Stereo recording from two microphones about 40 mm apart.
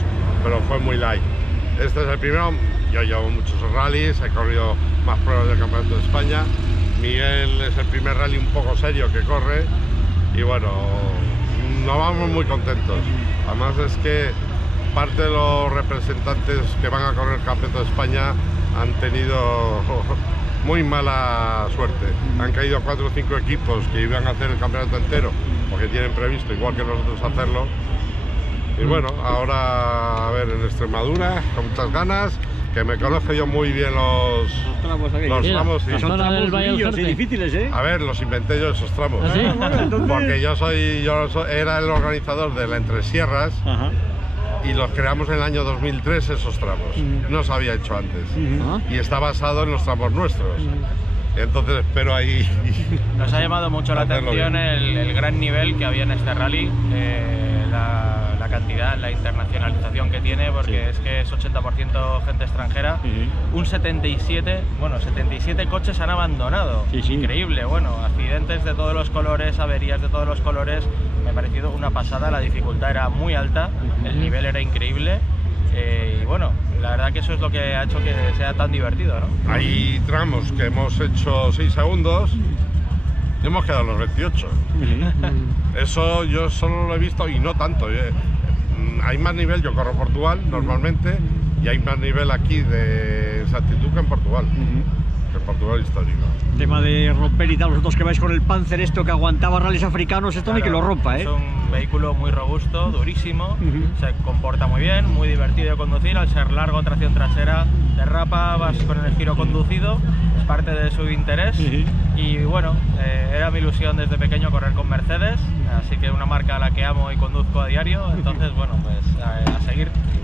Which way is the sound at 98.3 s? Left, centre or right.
Centre.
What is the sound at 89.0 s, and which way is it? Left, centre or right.
Speech, left.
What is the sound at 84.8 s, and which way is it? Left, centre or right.
Speech, left.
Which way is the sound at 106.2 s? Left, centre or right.
Left.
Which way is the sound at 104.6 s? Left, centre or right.
Left.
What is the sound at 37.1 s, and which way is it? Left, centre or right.
Speech, left.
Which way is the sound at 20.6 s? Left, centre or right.
Left.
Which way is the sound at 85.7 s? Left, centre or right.
Left.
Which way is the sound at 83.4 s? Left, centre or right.
Left.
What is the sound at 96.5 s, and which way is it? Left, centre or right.
Speech, left.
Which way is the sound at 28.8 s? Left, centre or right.
Left.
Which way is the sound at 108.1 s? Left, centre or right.
Left.